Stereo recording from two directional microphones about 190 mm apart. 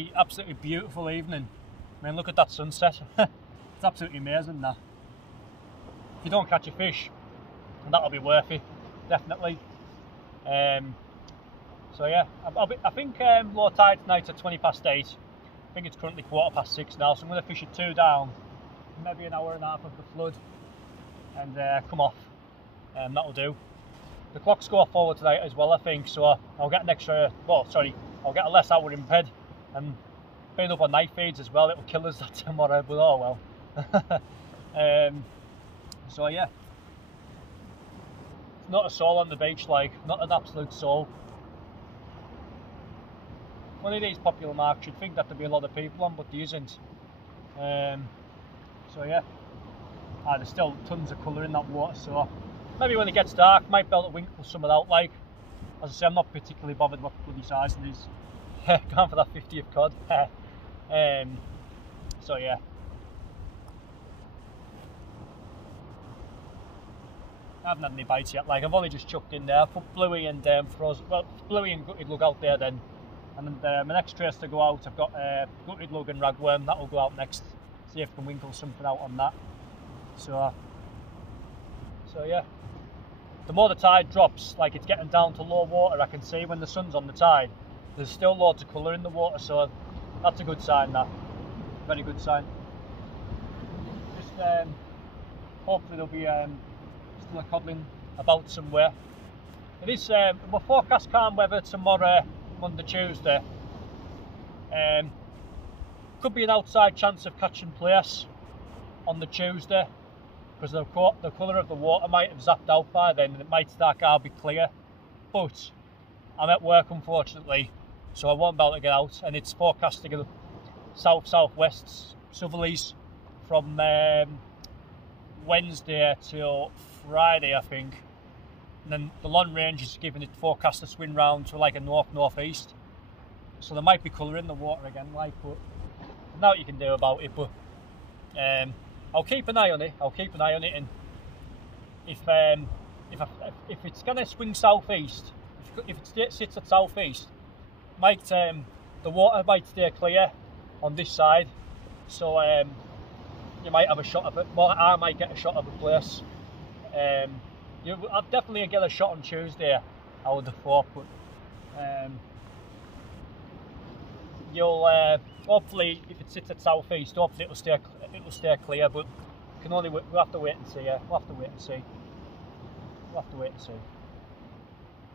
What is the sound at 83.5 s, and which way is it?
Speech, 20° right (ahead or behind).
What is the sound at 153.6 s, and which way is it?
Speech, 30° right (ahead or behind).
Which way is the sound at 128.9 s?
25° right (ahead or behind).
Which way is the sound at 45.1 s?
25° right (ahead or behind).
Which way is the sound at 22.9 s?
25° right (ahead or behind).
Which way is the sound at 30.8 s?
20° right (ahead or behind).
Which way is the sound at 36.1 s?
15° right (ahead or behind).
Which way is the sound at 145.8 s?
30° right (ahead or behind).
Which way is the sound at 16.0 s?
20° right (ahead or behind).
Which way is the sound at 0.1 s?
20° right (ahead or behind).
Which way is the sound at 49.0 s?
20° right (ahead or behind).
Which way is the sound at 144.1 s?
30° right (ahead or behind).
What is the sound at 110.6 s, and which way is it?
Speech, 20° right (ahead or behind).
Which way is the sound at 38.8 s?
25° right (ahead or behind).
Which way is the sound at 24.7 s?
25° right (ahead or behind).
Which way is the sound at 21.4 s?
20° right (ahead or behind).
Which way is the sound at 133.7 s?
20° right (ahead or behind).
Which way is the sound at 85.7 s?
20° right (ahead or behind).